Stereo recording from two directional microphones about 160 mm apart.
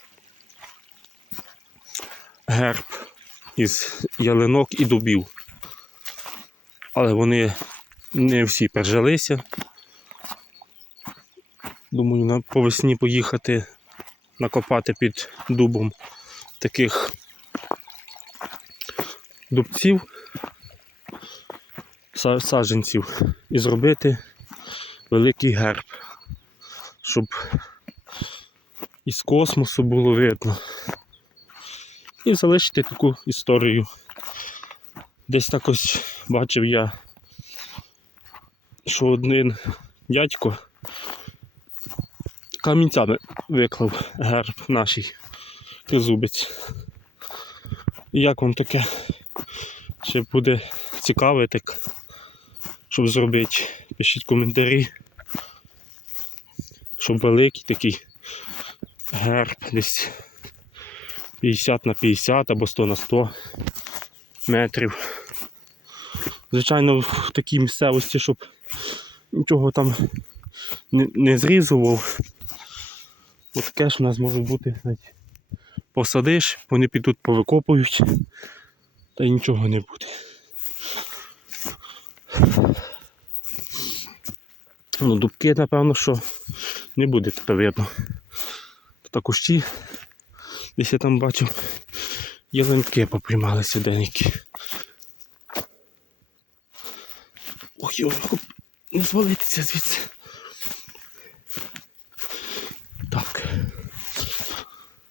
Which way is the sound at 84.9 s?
25° left (ahead or behind).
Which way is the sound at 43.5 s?
30° left (ahead or behind).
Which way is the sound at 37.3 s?
40° left (ahead or behind).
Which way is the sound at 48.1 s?
45° left (ahead or behind).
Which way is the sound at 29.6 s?
15° left (ahead or behind).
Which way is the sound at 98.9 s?
55° left (ahead or behind).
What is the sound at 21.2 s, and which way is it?
Walk, 25° left (ahead or behind).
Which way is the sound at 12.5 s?
5° right (ahead or behind).